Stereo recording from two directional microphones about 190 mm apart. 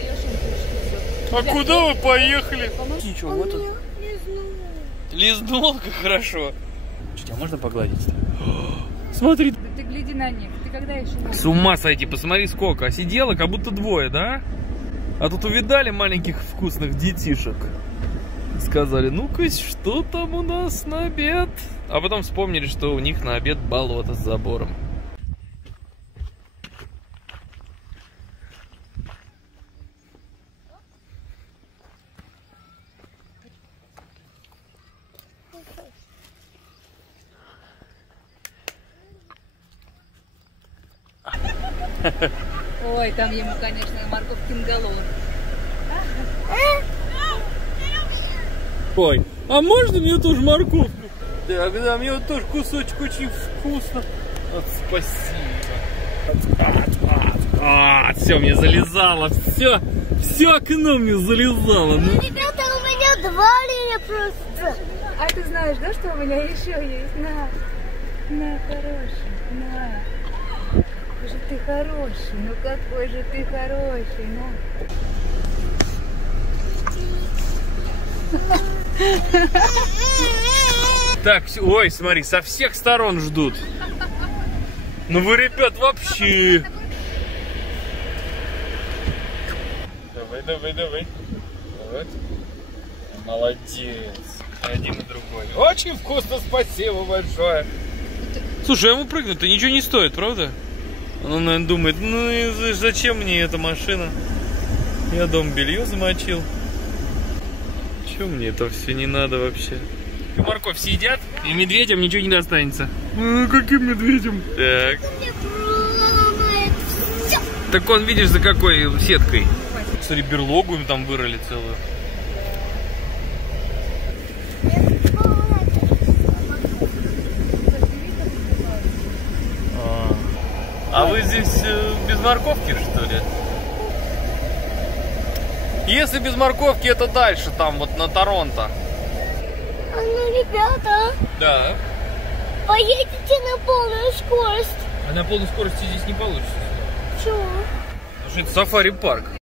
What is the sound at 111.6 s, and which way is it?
Speech, 30° right (ahead or behind).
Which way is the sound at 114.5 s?
5° right (ahead or behind).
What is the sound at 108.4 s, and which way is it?
Speech, 10° right (ahead or behind).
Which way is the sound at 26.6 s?
5° left (ahead or behind).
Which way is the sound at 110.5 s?
Centre (ahead or behind).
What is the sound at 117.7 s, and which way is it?
Speech, 5° right (ahead or behind).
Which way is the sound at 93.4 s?
25° right (ahead or behind).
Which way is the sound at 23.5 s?
20° left (ahead or behind).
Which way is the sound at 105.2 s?
5° left (ahead or behind).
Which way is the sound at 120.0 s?
15° left (ahead or behind).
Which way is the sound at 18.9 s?
20° left (ahead or behind).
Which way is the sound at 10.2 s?
70° right (ahead or behind).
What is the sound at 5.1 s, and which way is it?
A man's voice, 40° right (ahead or behind).